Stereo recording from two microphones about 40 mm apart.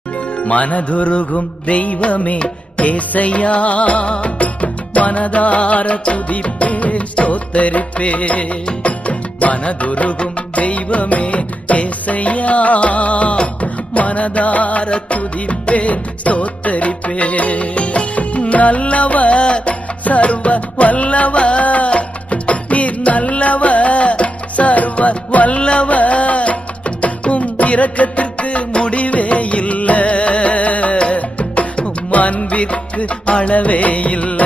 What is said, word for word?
மனதுருகும் தெய்வமே ஏசையா, மனதார துதிப்பேன் ஸ்தோத்தரிப்பேன். மனதுருகும் தெய்வமே ஏசையா, மனதார துதிப்பேன் ஸ்தோத்தரிப்பேன். நல்லவர் சர்வ வல்லவர், நீர் நல்லவர் சர்வ வல்லவர். உம் இரக்கத்திற்கு முடிவே இல்ல, உம் அன்பிற்கு அளவே இல்ல.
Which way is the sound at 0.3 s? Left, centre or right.
Left.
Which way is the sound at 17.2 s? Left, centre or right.
Left.